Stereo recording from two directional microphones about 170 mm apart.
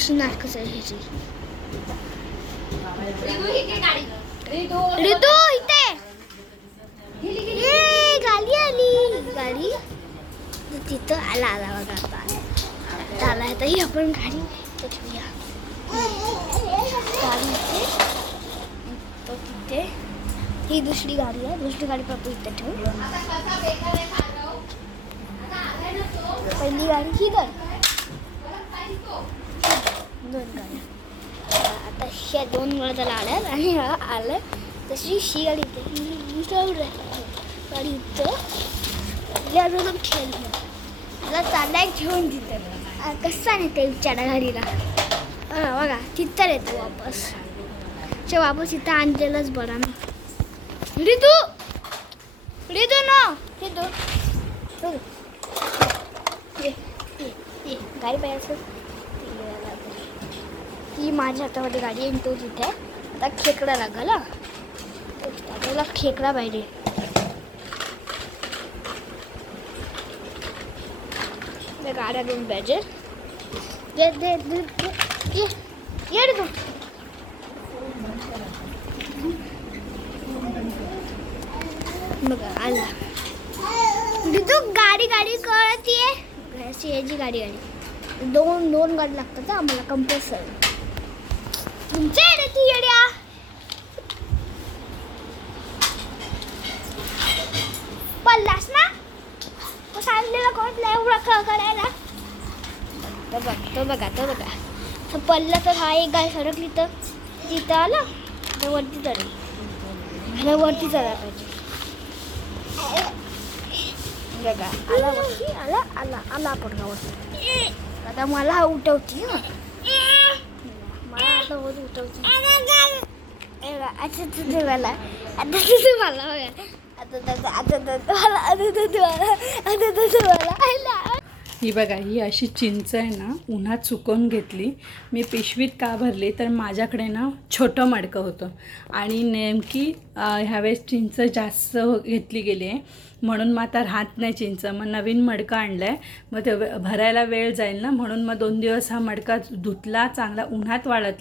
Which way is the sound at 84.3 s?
15° right (ahead or behind).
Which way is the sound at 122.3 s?
25° right (ahead or behind).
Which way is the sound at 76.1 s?
10° right (ahead or behind).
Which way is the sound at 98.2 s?
5° left (ahead or behind).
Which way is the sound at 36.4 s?
30° right (ahead or behind).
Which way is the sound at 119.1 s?
15° left (ahead or behind).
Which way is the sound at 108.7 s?
5° right (ahead or behind).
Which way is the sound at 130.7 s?
10° left (ahead or behind).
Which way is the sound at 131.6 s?
5° right (ahead or behind).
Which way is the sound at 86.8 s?
Centre (ahead or behind).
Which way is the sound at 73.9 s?
25° right (ahead or behind).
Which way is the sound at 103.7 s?
Centre (ahead or behind).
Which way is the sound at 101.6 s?
15° left (ahead or behind).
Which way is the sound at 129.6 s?
5° right (ahead or behind).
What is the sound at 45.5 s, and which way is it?
A woman's voice, 5° left (ahead or behind).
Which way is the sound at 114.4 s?
10° right (ahead or behind).